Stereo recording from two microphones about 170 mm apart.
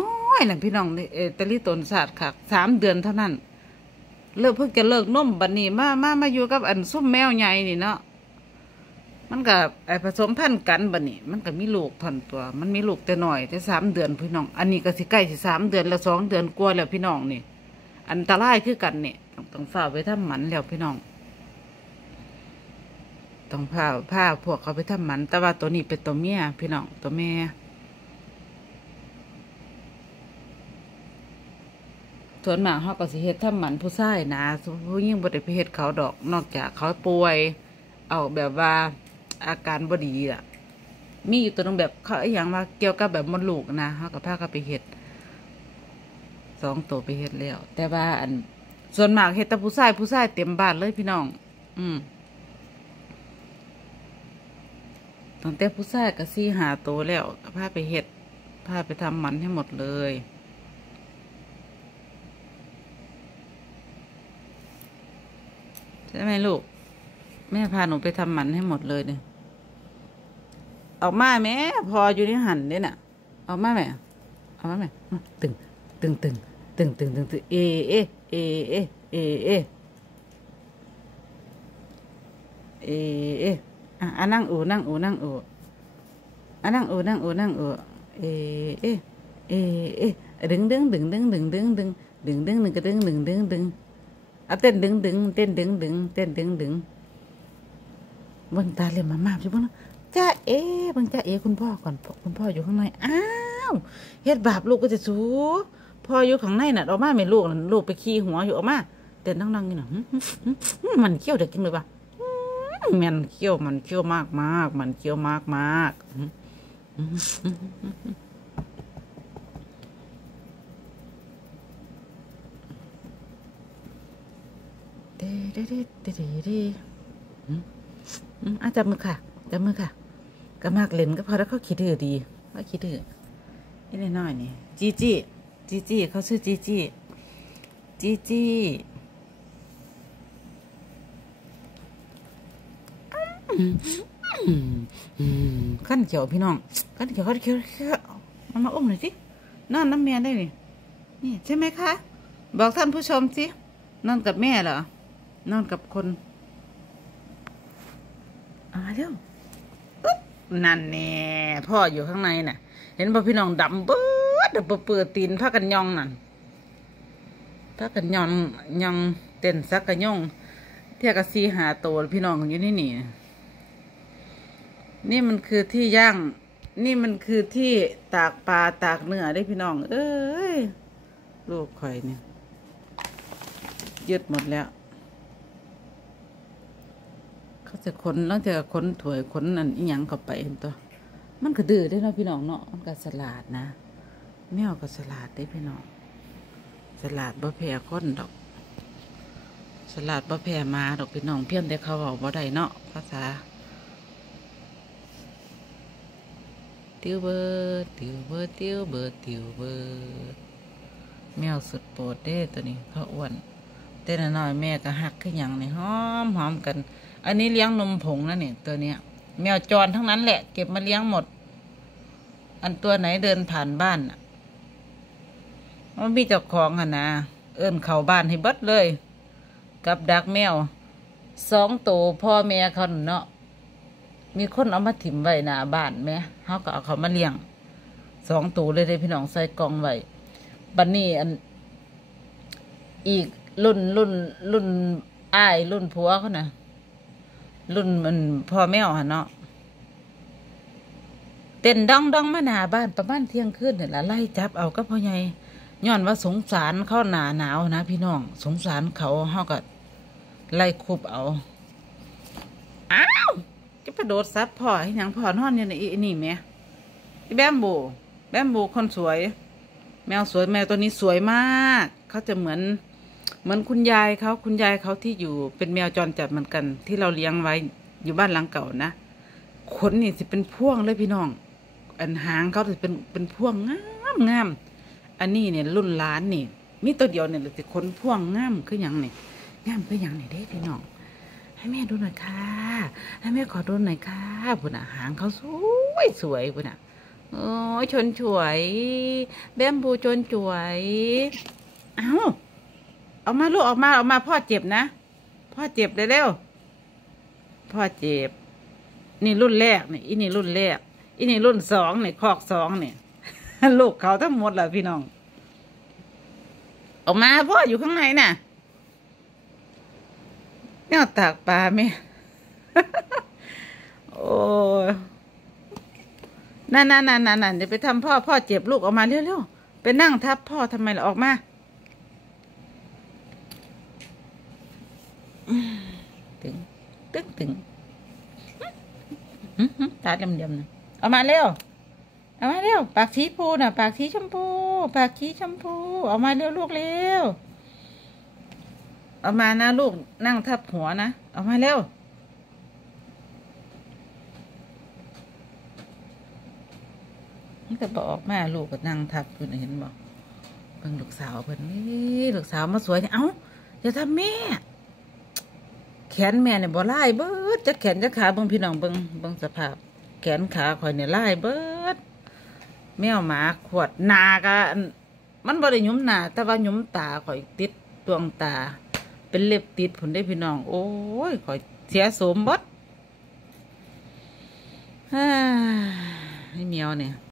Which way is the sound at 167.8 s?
20° left (ahead or behind).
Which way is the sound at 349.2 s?
10° left (ahead or behind).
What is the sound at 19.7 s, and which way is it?
Speech, 25° left (ahead or behind).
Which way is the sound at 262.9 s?
10° left (ahead or behind).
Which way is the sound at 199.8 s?
5° left (ahead or behind).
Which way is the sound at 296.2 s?
10° left (ahead or behind).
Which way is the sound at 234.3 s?
10° left (ahead or behind).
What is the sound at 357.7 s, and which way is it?
Speech, 5° left (ahead or behind).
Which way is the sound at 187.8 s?
Centre (ahead or behind).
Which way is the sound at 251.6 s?
10° left (ahead or behind).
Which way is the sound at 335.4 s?
5° left (ahead or behind).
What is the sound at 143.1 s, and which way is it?
Wail, 25° left (ahead or behind).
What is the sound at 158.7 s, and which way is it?
Speech, 5° left (ahead or behind).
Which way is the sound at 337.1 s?
5° left (ahead or behind).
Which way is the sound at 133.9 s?
10° left (ahead or behind).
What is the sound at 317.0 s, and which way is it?
A woman's voice, centre (ahead or behind).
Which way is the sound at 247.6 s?
10° left (ahead or behind).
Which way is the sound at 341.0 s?
10° left (ahead or behind).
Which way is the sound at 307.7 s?
10° left (ahead or behind).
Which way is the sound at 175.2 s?
15° left (ahead or behind).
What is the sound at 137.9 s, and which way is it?
Speech, 15° left (ahead or behind).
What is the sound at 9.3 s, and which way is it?
Speech, 5° left (ahead or behind).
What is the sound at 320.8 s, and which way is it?
A woman's voice, centre (ahead or behind).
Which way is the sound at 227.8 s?
10° left (ahead or behind).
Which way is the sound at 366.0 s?
15° left (ahead or behind).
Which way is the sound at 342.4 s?
10° left (ahead or behind).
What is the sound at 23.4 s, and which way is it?
Speech, 10° left (ahead or behind).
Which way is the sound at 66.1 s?
5° left (ahead or behind).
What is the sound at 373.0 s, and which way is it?
A woman's voice, 10° left (ahead or behind).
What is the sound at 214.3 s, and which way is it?
Speech, 5° right (ahead or behind).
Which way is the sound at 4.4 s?
20° left (ahead or behind).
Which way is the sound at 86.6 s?
10° left (ahead or behind).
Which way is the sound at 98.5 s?
10° left (ahead or behind).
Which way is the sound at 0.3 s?
10° left (ahead or behind).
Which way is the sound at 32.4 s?
30° left (ahead or behind).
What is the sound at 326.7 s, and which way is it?
A woman's voice, 10° left (ahead or behind).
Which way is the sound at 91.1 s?
15° left (ahead or behind).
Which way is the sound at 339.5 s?
5° left (ahead or behind).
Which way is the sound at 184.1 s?
5° left (ahead or behind).